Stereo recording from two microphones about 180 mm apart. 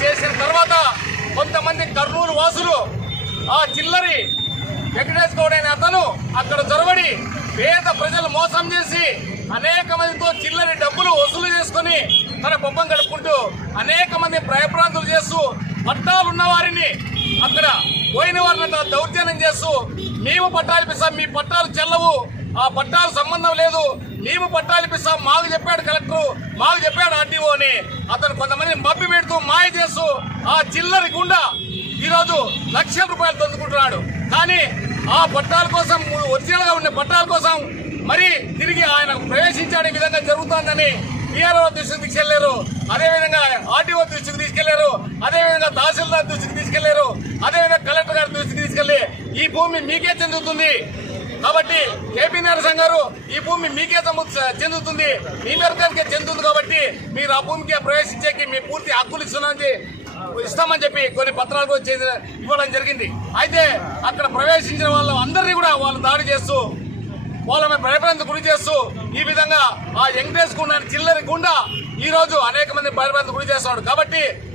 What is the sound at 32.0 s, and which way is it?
A man's voice, 10° left (ahead or behind).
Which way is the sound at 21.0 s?
5° left (ahead or behind).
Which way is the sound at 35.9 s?
10° left (ahead or behind).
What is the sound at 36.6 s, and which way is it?
A man's voice, 35° left (ahead or behind).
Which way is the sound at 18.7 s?
10° left (ahead or behind).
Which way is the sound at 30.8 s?
35° left (ahead or behind).